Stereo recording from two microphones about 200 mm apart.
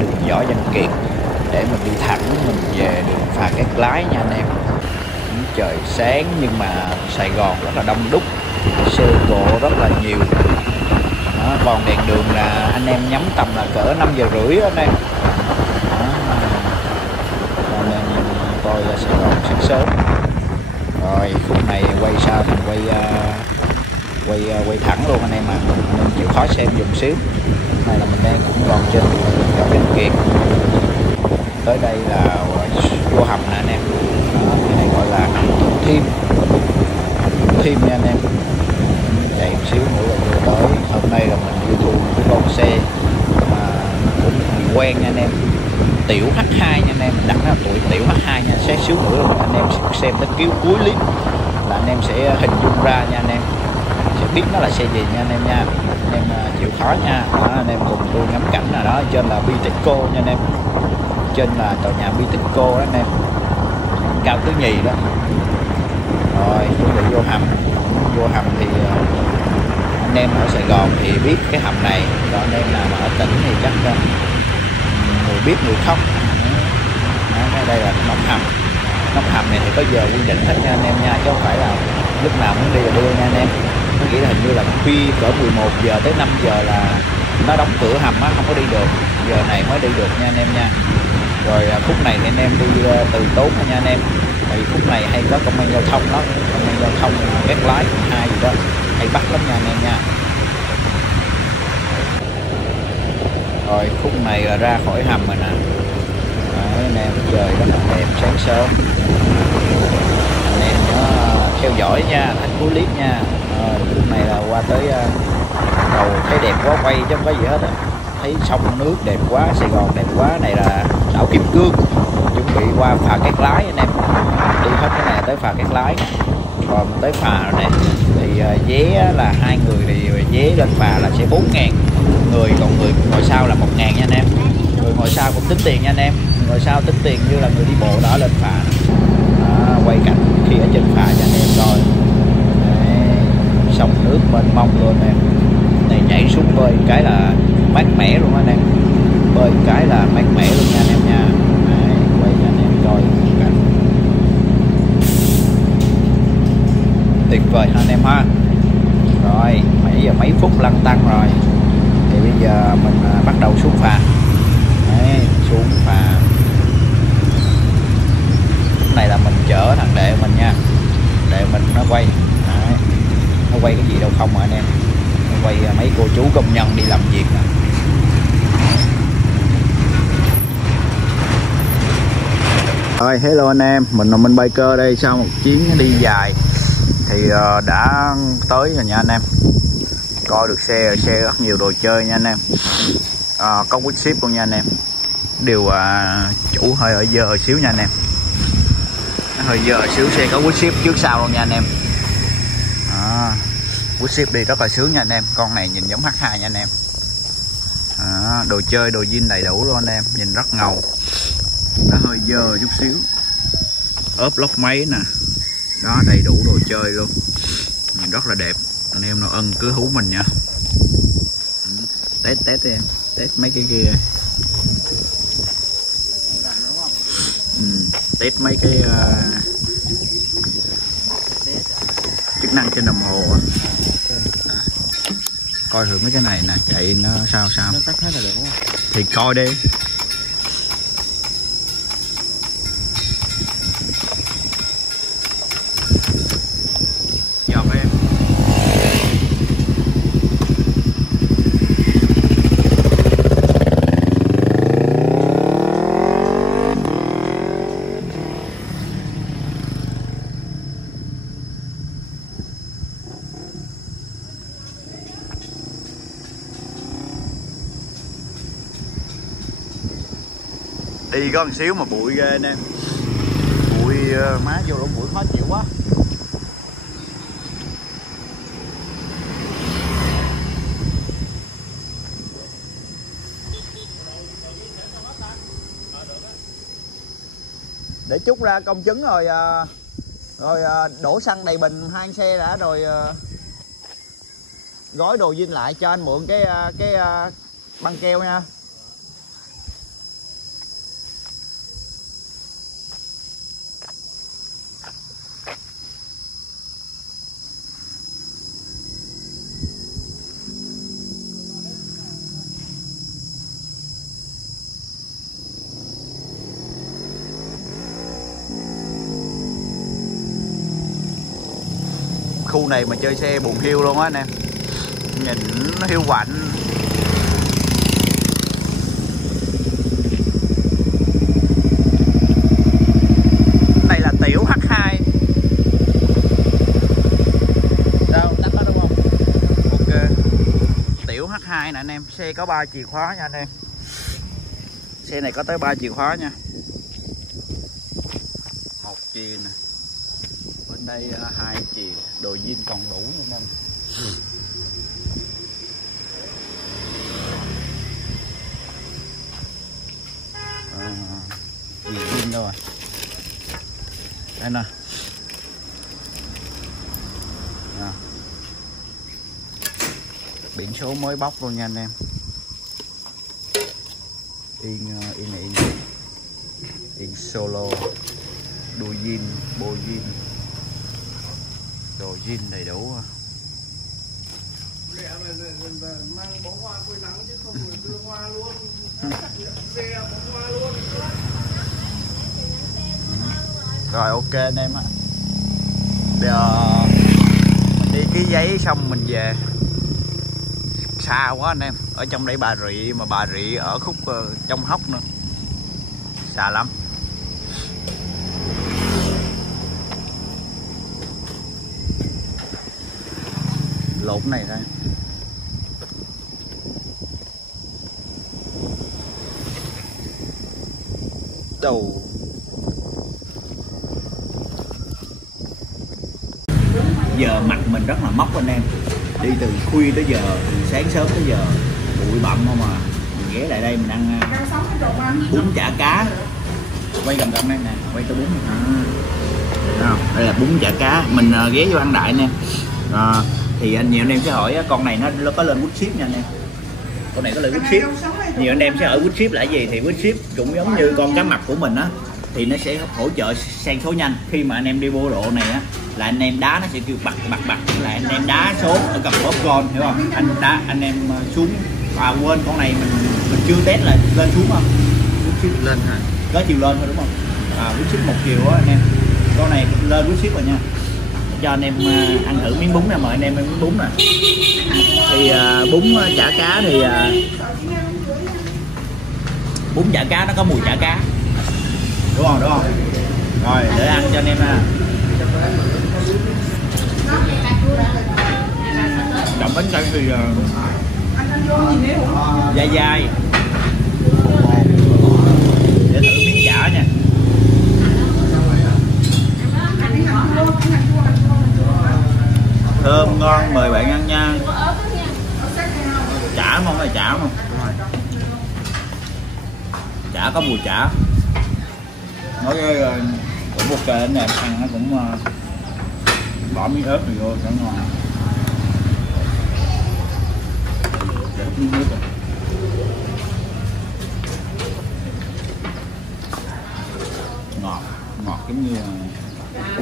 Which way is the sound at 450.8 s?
45° right (ahead or behind).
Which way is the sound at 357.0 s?
25° left (ahead or behind).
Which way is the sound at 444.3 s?
5° right (ahead or behind).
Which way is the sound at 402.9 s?
5° right (ahead or behind).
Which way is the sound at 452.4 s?
5° right (ahead or behind).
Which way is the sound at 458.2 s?
5° right (ahead or behind).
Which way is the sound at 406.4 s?
10° right (ahead or behind).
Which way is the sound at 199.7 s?
Centre (ahead or behind).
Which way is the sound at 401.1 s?
5° right (ahead or behind).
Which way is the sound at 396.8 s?
50° right (ahead or behind).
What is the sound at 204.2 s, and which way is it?
Speech, 15° right (ahead or behind).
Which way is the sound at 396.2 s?
20° right (ahead or behind).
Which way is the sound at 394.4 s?
25° right (ahead or behind).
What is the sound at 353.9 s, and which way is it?
Cricket, 20° right (ahead or behind).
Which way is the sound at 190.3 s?
10° right (ahead or behind).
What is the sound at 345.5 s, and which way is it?
Speech, 5° right (ahead or behind).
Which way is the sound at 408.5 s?
Centre (ahead or behind).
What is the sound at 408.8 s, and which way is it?
Vehicle, 20° left (ahead or behind).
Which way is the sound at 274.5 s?
25° right (ahead or behind).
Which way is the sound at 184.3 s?
15° right (ahead or behind).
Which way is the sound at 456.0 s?
5° right (ahead or behind).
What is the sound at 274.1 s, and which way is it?
Speech, 10° right (ahead or behind).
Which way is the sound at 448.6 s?
40° right (ahead or behind).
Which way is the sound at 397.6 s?
15° left (ahead or behind).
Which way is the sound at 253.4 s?
Centre (ahead or behind).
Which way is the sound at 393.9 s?
15° right (ahead or behind).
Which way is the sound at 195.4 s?
Centre (ahead or behind).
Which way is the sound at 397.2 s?
Centre (ahead or behind).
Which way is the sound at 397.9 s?
15° right (ahead or behind).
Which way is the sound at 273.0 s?
5° right (ahead or behind).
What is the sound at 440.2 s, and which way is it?
Speech, 5° right (ahead or behind).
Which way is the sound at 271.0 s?
10° right (ahead or behind).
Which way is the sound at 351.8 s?
25° right (ahead or behind).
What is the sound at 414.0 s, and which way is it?
Speech, 25° right (ahead or behind).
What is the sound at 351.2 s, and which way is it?
Cricket, 10° right (ahead or behind).